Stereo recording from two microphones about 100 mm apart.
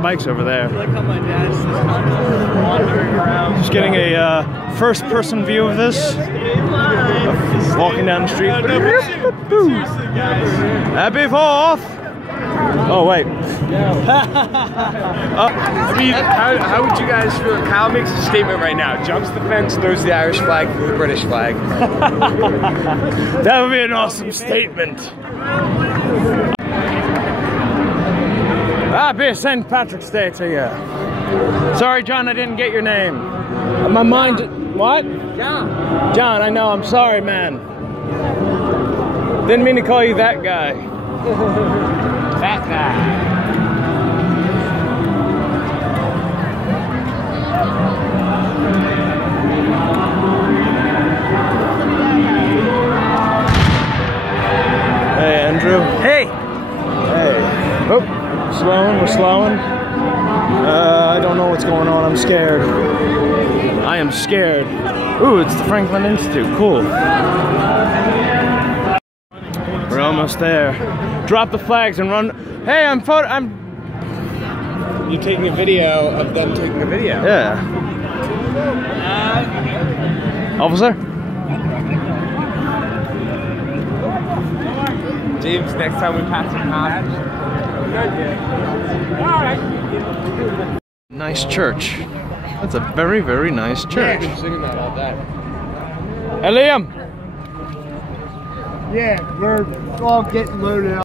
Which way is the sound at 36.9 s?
45° right (ahead or behind).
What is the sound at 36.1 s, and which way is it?
Speech, 65° right (ahead or behind).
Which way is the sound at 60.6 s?
35° right (ahead or behind).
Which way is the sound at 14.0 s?
75° right (ahead or behind).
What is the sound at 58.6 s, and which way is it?
Speech, 55° right (ahead or behind).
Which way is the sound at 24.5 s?
25° right (ahead or behind).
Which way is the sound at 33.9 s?
50° right (ahead or behind).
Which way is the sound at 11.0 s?
5° right (ahead or behind).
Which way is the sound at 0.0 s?
15° left (ahead or behind).